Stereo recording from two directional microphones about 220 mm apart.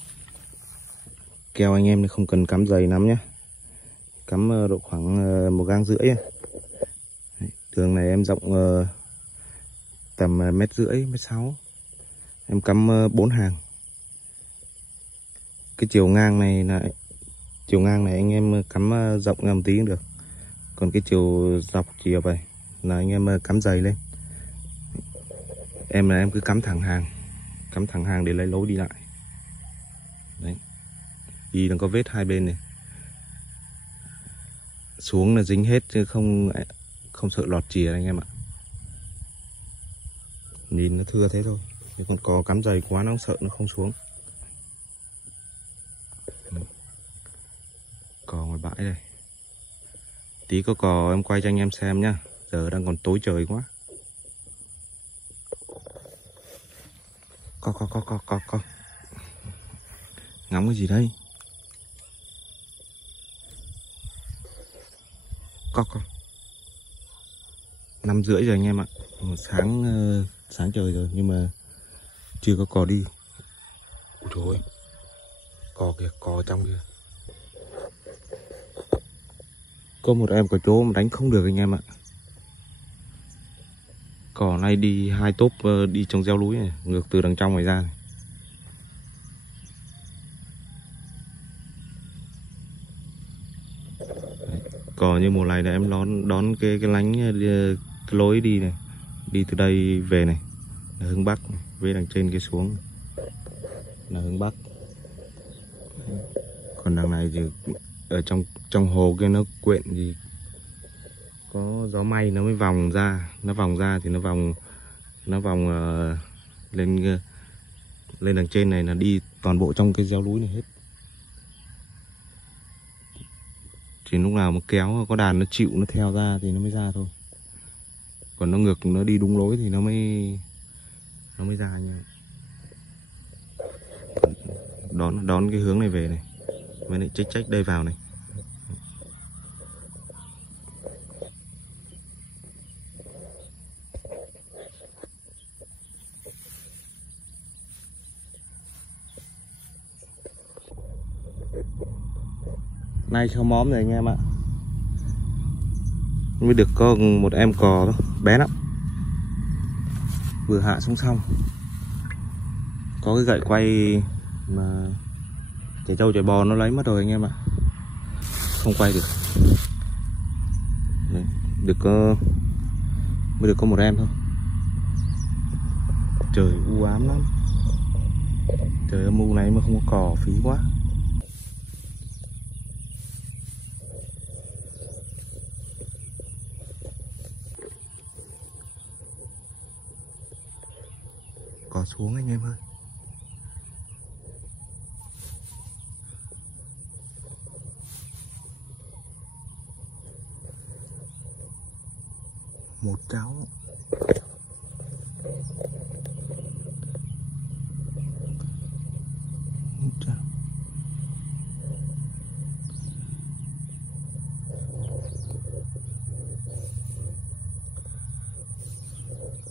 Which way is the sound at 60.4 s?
Centre (ahead or behind).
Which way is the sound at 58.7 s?
45° left (ahead or behind).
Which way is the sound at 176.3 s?
5° left (ahead or behind).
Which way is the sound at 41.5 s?
55° right (ahead or behind).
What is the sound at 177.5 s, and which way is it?
Music, 25° left (ahead or behind).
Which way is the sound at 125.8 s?
20° left (ahead or behind).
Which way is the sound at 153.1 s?
20° left (ahead or behind).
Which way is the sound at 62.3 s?
35° right (ahead or behind).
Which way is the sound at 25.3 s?
30° right (ahead or behind).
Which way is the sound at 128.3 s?
Centre (ahead or behind).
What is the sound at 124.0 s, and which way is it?
Speech, 5° left (ahead or behind).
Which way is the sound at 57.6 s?
15° left (ahead or behind).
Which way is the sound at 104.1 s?
25° left (ahead or behind).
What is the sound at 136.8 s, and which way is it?
Speech, 5° right (ahead or behind).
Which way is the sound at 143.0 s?
50° right (ahead or behind).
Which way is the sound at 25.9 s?
10° left (ahead or behind).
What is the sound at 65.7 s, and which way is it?
Owl, centre (ahead or behind).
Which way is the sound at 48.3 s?
5° left (ahead or behind).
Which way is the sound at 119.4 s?
15° left (ahead or behind).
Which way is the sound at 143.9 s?
30° right (ahead or behind).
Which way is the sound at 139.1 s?
25° left (ahead or behind).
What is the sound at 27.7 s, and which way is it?
Speech, 10° left (ahead or behind).